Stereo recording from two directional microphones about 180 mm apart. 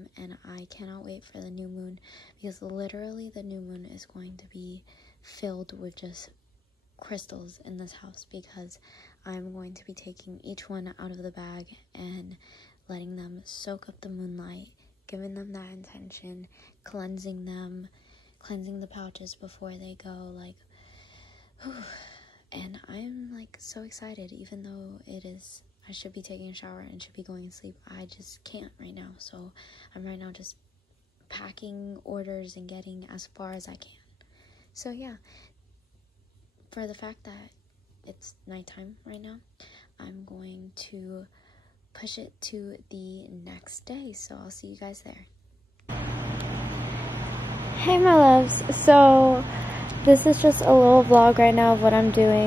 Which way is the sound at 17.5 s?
25° left (ahead or behind).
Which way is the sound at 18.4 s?
30° left (ahead or behind).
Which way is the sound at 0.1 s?
20° left (ahead or behind).